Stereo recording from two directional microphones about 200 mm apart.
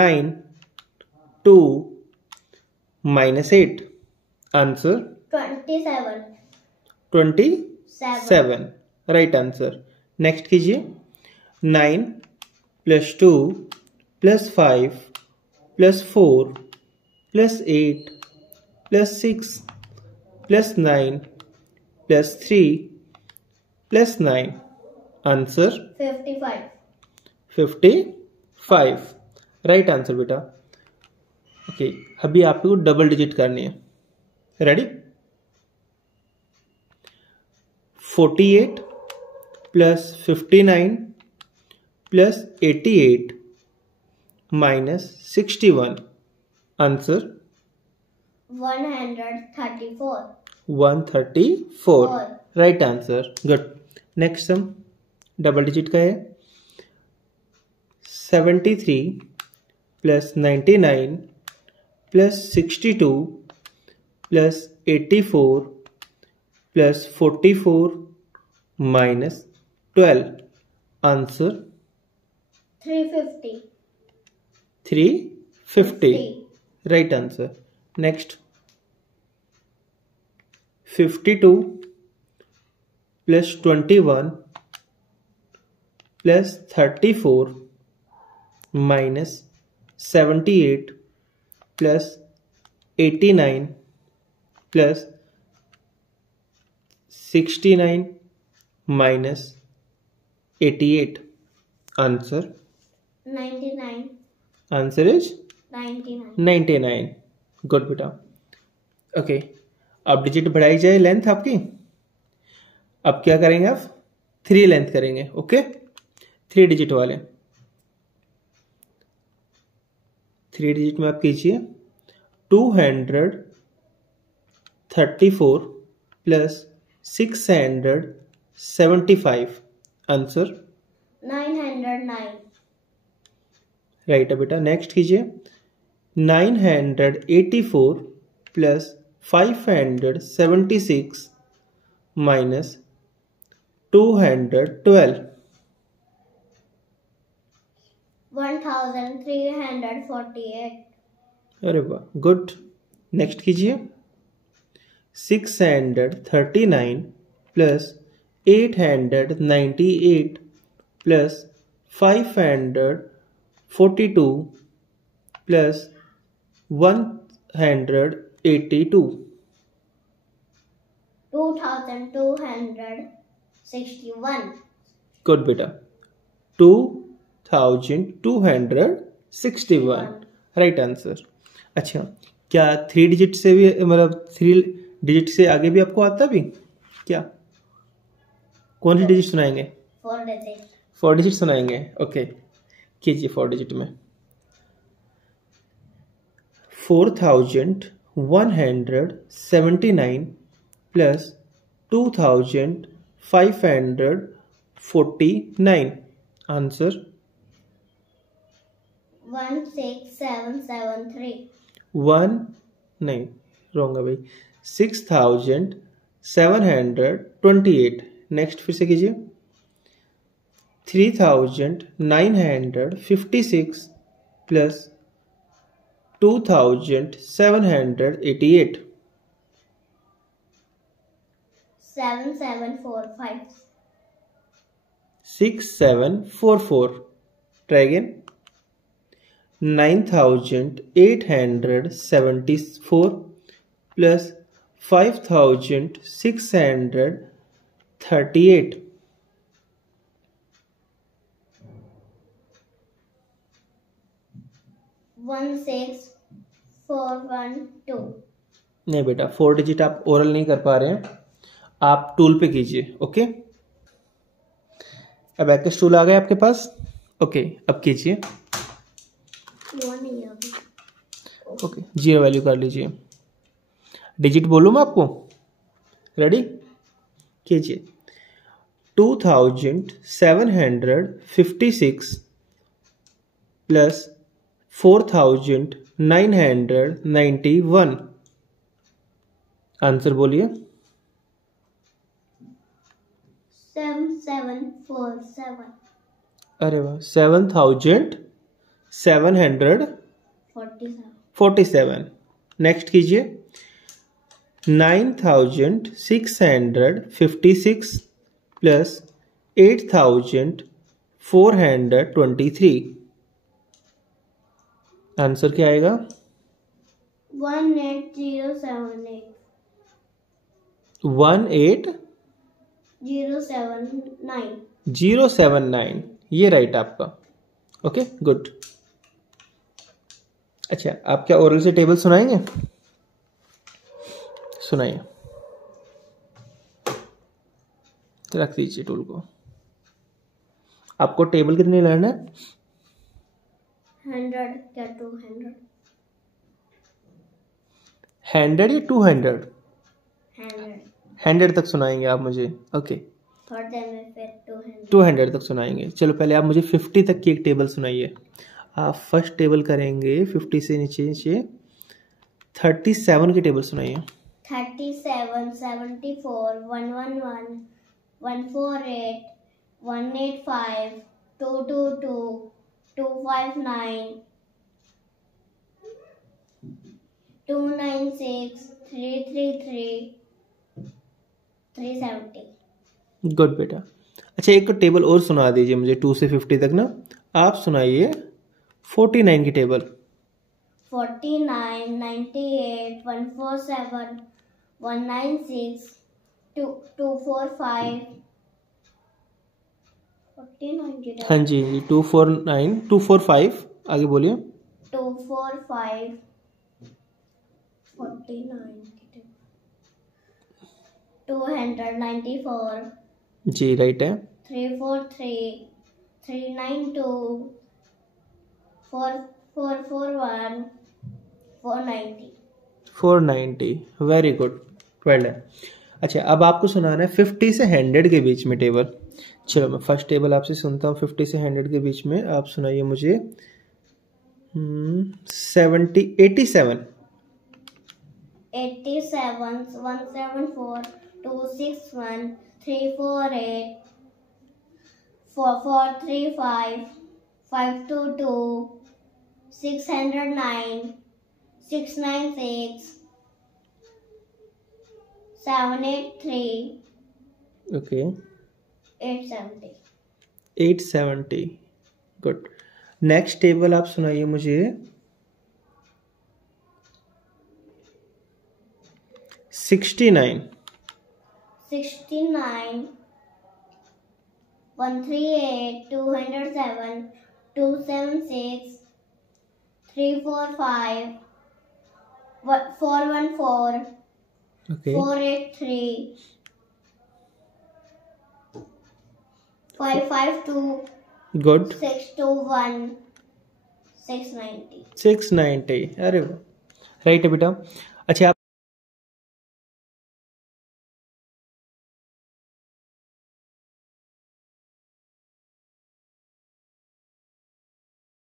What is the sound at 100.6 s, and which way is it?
Speech, 35° right (ahead or behind).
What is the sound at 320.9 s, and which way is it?
Speech, 25° right (ahead or behind).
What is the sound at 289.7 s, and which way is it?
Speech, 25° right (ahead or behind).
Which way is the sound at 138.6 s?
35° right (ahead or behind).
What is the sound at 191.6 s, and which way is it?
A man's voice, 35° right (ahead or behind).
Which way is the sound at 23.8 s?
35° right (ahead or behind).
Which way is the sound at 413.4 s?
25° right (ahead or behind).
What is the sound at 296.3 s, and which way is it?
Speech, 25° right (ahead or behind).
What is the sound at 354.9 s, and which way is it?
Speech, 30° right (ahead or behind).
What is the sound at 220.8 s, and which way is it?
Speech, 35° right (ahead or behind).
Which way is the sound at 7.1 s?
35° right (ahead or behind).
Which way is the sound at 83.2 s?
40° right (ahead or behind).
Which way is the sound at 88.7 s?
35° right (ahead or behind).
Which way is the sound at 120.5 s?
30° right (ahead or behind).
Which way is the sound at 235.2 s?
30° right (ahead or behind).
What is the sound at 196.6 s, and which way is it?
Speech, 40° right (ahead or behind).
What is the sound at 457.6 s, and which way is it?
Speech, 25° right (ahead or behind).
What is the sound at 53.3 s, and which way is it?
Speech, 50° right (ahead or behind).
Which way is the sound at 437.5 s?
25° right (ahead or behind).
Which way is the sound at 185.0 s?
35° right (ahead or behind).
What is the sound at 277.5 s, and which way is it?
Speech, 35° right (ahead or behind).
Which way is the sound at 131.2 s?
10° left (ahead or behind).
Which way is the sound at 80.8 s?
40° right (ahead or behind).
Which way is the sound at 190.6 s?
25° right (ahead or behind).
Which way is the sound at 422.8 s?
20° right (ahead or behind).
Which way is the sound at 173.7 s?
10° left (ahead or behind).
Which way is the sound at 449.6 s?
10° left (ahead or behind).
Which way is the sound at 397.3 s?
10° left (ahead or behind).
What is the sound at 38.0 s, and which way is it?
Speech, 35° right (ahead or behind).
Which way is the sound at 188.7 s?
40° right (ahead or behind).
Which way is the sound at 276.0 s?
25° right (ahead or behind).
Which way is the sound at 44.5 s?
35° right (ahead or behind).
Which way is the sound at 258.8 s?
30° right (ahead or behind).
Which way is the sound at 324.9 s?
30° right (ahead or behind).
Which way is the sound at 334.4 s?
25° right (ahead or behind).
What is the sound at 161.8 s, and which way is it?
Speech, 40° right (ahead or behind).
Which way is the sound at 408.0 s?
5° left (ahead or behind).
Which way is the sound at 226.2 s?
35° right (ahead or behind).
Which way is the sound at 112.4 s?
30° right (ahead or behind).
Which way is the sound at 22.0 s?
35° right (ahead or behind).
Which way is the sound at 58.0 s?
35° right (ahead or behind).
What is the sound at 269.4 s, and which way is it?
Typing, 15° right (ahead or behind).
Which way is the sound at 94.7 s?
35° right (ahead or behind).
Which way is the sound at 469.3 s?
40° right (ahead or behind).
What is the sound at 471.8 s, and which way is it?
A child's voice, 5° left (ahead or behind).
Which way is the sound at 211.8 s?
30° right (ahead or behind).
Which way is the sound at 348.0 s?
25° right (ahead or behind).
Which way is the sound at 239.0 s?
40° right (ahead or behind).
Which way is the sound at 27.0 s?
30° right (ahead or behind).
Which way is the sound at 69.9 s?
35° right (ahead or behind).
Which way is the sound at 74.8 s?
30° right (ahead or behind).